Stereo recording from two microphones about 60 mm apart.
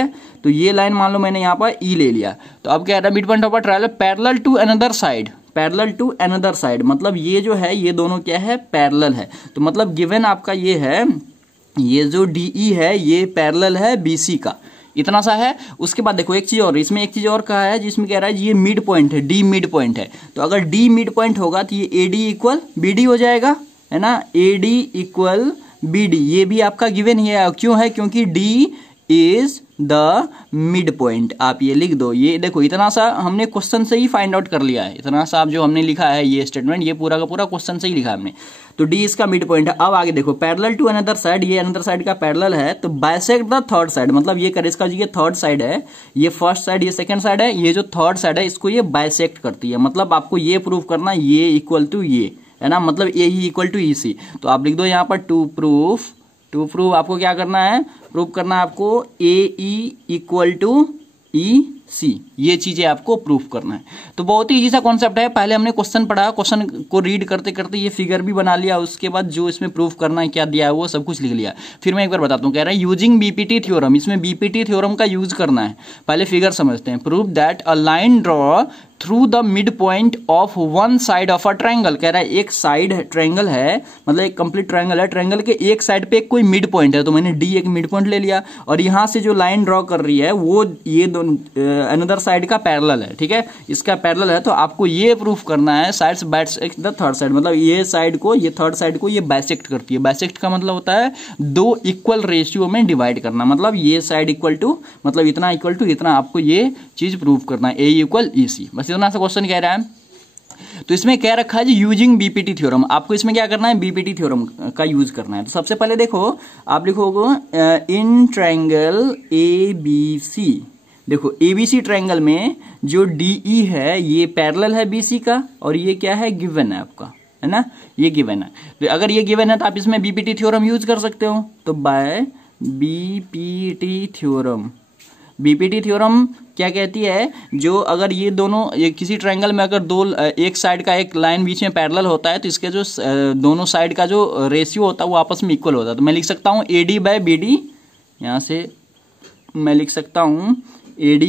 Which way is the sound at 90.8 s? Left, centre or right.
Left.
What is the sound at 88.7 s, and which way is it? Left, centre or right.
Speech, left.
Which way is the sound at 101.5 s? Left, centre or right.
Centre.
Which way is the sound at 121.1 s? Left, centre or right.
Right.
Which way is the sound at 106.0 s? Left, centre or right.
Left.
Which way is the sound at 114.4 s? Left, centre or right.
Right.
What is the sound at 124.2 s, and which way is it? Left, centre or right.
Speech, right.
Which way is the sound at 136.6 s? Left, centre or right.
Centre.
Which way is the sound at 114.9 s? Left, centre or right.
Right.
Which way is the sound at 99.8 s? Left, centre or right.
Centre.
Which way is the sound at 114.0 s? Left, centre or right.
Right.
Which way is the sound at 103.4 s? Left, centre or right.
Left.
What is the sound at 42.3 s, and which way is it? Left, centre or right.
Speech, centre.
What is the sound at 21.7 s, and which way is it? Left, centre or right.
Speech, centre.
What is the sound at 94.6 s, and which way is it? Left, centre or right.
Speech, left.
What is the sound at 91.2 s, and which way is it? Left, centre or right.
Speech, left.